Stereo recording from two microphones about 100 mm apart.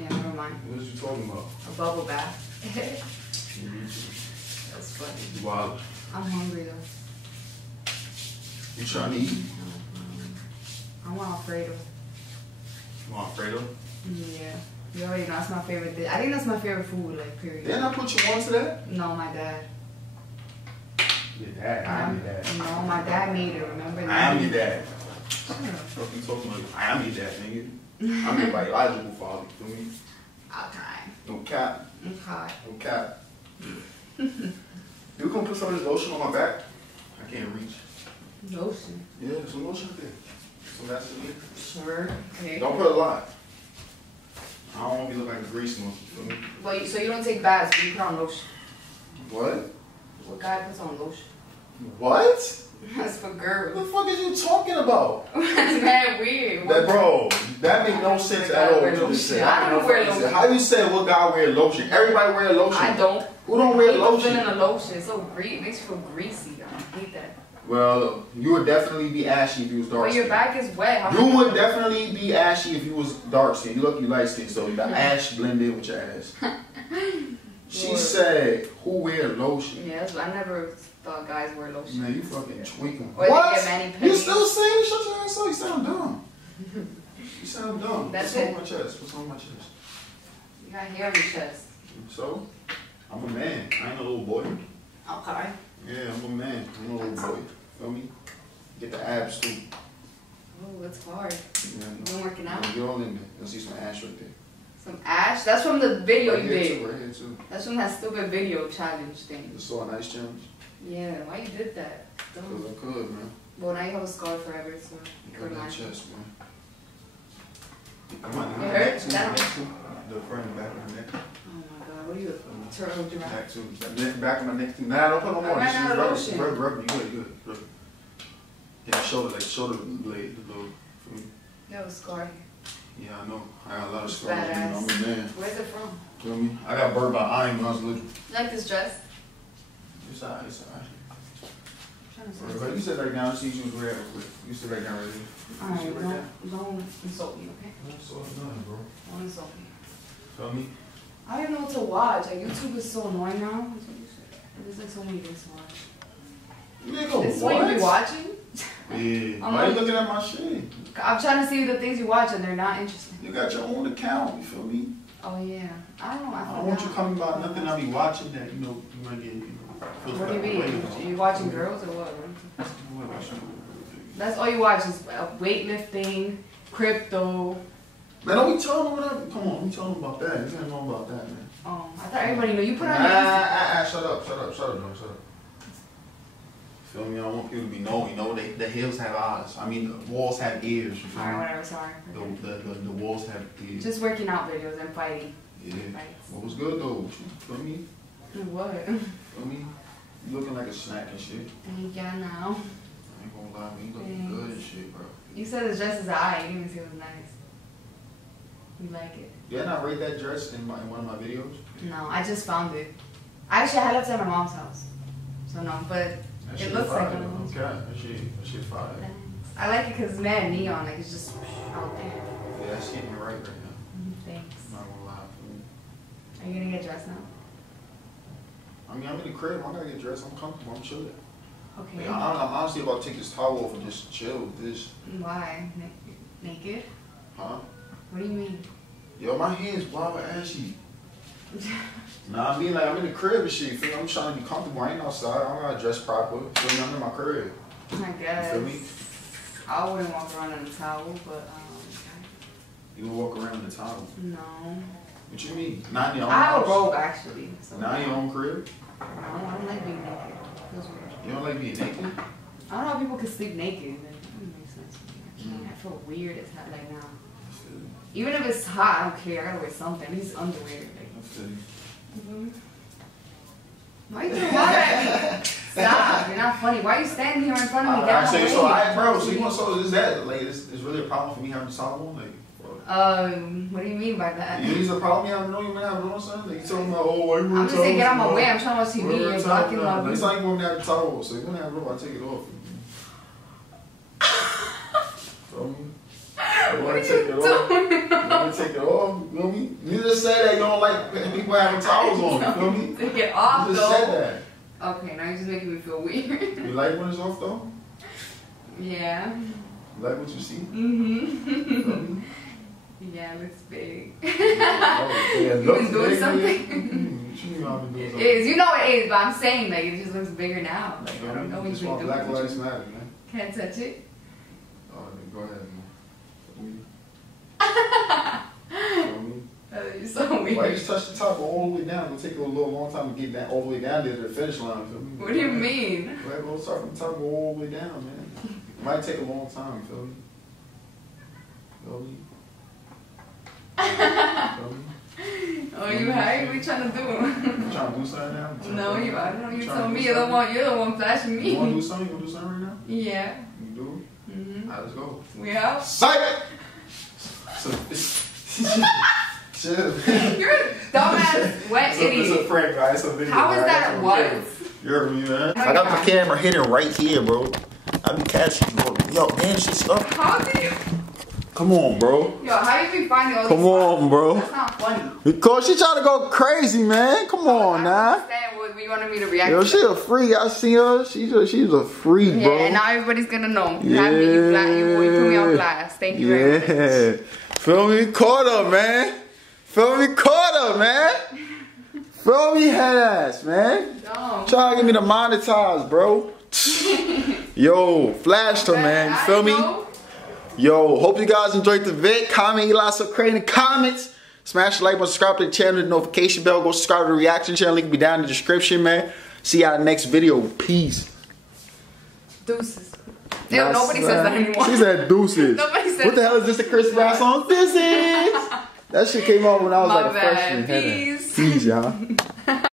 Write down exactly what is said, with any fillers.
Yeah, never mind. What was you talking about? A bubble bath. That's funny. Wow. I'm hungry though. You trying to eat? I want Alfredo. You want Alfredo? Yeah. You already know that's my favorite dish. I think that's my favorite food, like, period. Didn't I put you on to that? No, my dad. Your dad? I am your dad. No, my dad made it, remember? I am your dad. Shut up. What you talking about? I am your dad, nigga. I'm your biological father, you feel me? Okay. No cap. Okay. No cap. You gonna put some of this lotion on my back? I can't reach. Lotion? Yeah, some lotion up there. Some Vaseline. Sure. Okay. Don't put a lot. I don't want to be looking like a grease monster, you feel me? Well, you, so you don't take baths, but you put on lotion. What? What guy puts on lotion? What? That's for girls. What the fuck is you talking about? That's mad weird. That, bro, that makes no sense at all. What you just said. I don't wear lotion. How you say what guy wear lotion? Everybody wear lotion. I don't. Who don't wear lotion? In a lotion. It's so greasy. It makes you feel greasy. I don't hate that. Well, you would definitely be ashy if you was dark skin. Well, your back is wet. How you would definitely be ashy if you was dark skin. You look, you light skin, so the ash blended with your ass. She Lord. said, "Who wear lotion?" Yeah, I never thought guys wear lotion. Man, you fucking yeah. tweaking. Or what? They get mani you still saying this? Shut your ass up. You sound dumb. You sound dumb. That's What's it. on my chest? What's on my chest? You got hair on your chest. So, I'm a man. I ain't a little boy. Okay. Yeah, I'm a man. I'm a little boy. Feel me? Get the abs too. Oh, it's hard. Yeah, no. Been working out? Get all in there. You'll see some ash right there. Some ash? That's from the video right you did. Too, right here too. That's from that stupid video challenge thing. You saw a nice challenge? Yeah, why you did that? Because I could, man. Well, now you have a scar forever, so you could my chest, man. Come on, it hurts? That the front and back of my neck. Oh my god, what are you, a turtle giraffe? Back too. Back of my neck too. Nah, don't put no more. This is rubber, rubber, rubber. You good, you good. Rubber. Yeah, shoulder, like shoulder blade, the little. You have a scar here. Yeah, I know. I got a lot of scars. You know, I'm a man. Where's it from? You know what I mean? I got burned by iron when I was little. You like this dress? It's alright, it's alright. But you sit right down, see you was real quick. You sit right down right here. Alright, right don't, don't insult me, okay? Don't insult nothing, bro. Don't insult me. Tell me? I don't know what to watch. Like, YouTube is so annoying now. There's like so many things to watch. Nigga, this is what you be watching? Yeah. Why are you looking at my shit? I'm trying to see the things you watch and they're not interesting. You got your own account, you feel me? Oh yeah. I don't know. I, I don't want you coming about nothing I be watching that, you know, you might get, you know. What do you mean? Are you watching girls or what? That's all you watch is weightlifting, crypto. Man, don't we tell them what I, come on, we tell them about that. You don't know about that, man. Oh, I thought everybody knew. You put on your Instagram. Ah, ah, ah, shut up, shut up, shut up, no, shut up. Feel me? I don't want people to be knowing. You know, they, the hills have eyes. I mean, the walls have ears. You feel Alright, me? whatever, sorry. The, the, the, the walls have ears. Just working out videos and fighting. Yeah. Fights. What was good though? You feel me? What? Feel me? You looking like a snack and shit. Yeah, now. I ain't gonna lie, man. You looking Thanks. good and shit, bro. You said the dress is alright. You didn't even say it was nice. You like it? Did I not rate that dress in, my, in one of my videos? No, I just found it. Actually, I had left it at my mom's house. So no, but that it looks fire, like one of those. Okay, that shit, that shit fire. I like it because it's mad neon. Like, it's just out there. Yeah, that's hitting me right right now. Mm-hmm, thanks. I'm not gonna lie. Are you gonna get dressed now? I mean, I'm in the crib. I gotta get dressed. I'm comfortable. I'm chilling. Okay. Like, I, I'm honestly about to take this towel off and just chill with this. Why? Na naked? Huh? What do you mean? Yo, my hands blobber ashy. Nah, I mean, like, I'm in the crib and shit. You feel me? I'm trying to be comfortable. I ain't outside. I don't gotta dress proper. You feel me? I'm in my crib. I guess. You feel me? I wouldn't walk around in a towel, but, um... You would walk around in a towel? No. What you mean? Not in your own I have house? a robe, actually. So Not in your own crib? No, I don't like being naked. It feels weird. You don't like being naked? I don't know how people can sleep naked. That doesn't make sense to me. I can't. Mm. I feel weird as hell right now. Even if it's hot, I don't care. I gotta wear something. At least underwear. Like, mm-hmm. Why are you doing water at me? Stop. You're not funny. Why are you standing here in front of me? All right, so, so, I, bro, so you want so is that like it's, it's really a problem for me having a towel on? Like, Um, what do you mean by that? You think it's a problem? Yeah, I know you might have it on something. Like, you talking about, oh, why you I'm just saying, get out my way. I'm trying to watch T V. You're blocking my view. It's like you want to have a towel, so you're going to have a rope. I take it off. Feel me? I want to take it off. You want to take it off? You feel me? You just said that you don't like people having towels on. You feel me? Take it off, though. You just said that. Okay, now you're just making me feel weird. You like when it's off, though? Yeah. You like what you see? Mm-hmm. Yeah, it looks big. Yeah, oh, yeah, You've been doing big, something? You know I've been doing something. It is. You know it is, but I'm saying, like, it just looks bigger now. Like, I don't know what you've been doing. Black Lives Matter, man. Can't touch it? Oh, go ahead, man. Oh, you're so weird. Why you just touch the top all the way down? It'll take you a little long time to get that all the way down there to the finish line. What do you mean? Right, we'll start from the top all the way down, man. It might take a long time, feel me? Feel me? Oh, you high? What are you trying to do? You trying to do something now? No, you. I don't know. You tell me. You're the one. You're the one flashing me. You want to do something? You want to do something right now? Yeah. You do? Mm-hmm. Alright, let's go. We out. Psych. So chill. You're a dumbass wet idiot. It's a prank, guys. It's a video. How is that what? You're me, man. I got the camera hidden right here, bro. I be catching you, bro. Yo, man, she's stuck. How do you? Come on, bro. Yo, how you be finding all these Come on, photos? Bro. That's not funny. Because she trying to go crazy, man. Come so on, now. I understand what you wanted me to react Yo, to. Yo, she a freak. I see her. She's a, she's a freak, yeah, bro. Yeah, now everybody's gonna know. You yeah. have me, you, flat, you, you put me on blast. Thank you yeah. very much. Feel me? Caught up, man. Feel me? Caught up, man. Feel me? Head ass, man. Dumb. Try to get me to monetize, bro. Yo, flashed her, man. You feel me? Know. Yo, hope you guys enjoyed the vid. Comment, Eli Socrae in the comments. Smash the like button, subscribe to the channel, the notification bell. Go subscribe to the reaction channel. Link will be down in the description, man. See y'all in the next video. Peace. Deuces. Yeah, nobody says that anymore. She said deuces. Nobody says What the hell is this, a Chris Brown song? Deuces. That shit came out when I was My like a bad. freshman. Peace. Peace, y'all.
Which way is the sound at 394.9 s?
Centre (ahead or behind).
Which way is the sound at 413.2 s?
Centre (ahead or behind).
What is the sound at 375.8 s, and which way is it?
Speech, centre (ahead or behind).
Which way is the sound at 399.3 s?
Centre (ahead or behind).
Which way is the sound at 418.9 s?
40° right (ahead or behind).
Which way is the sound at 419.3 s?
20° right (ahead or behind).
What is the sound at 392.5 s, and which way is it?
Speech, 15° right (ahead or behind).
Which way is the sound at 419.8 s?
10° left (ahead or behind).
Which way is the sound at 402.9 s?
5° left (ahead or behind).